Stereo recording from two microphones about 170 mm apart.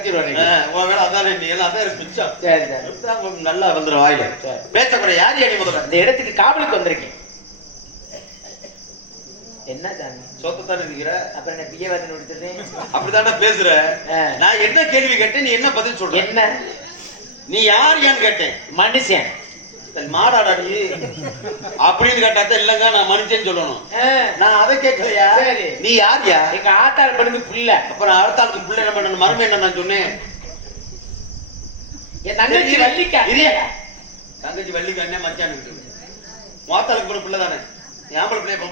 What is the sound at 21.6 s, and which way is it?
A man's voice, 45° left (ahead or behind).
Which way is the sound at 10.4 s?
40° left (ahead or behind).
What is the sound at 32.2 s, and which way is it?
A man's voice, 45° left (ahead or behind).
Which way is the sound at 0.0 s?
45° left (ahead or behind).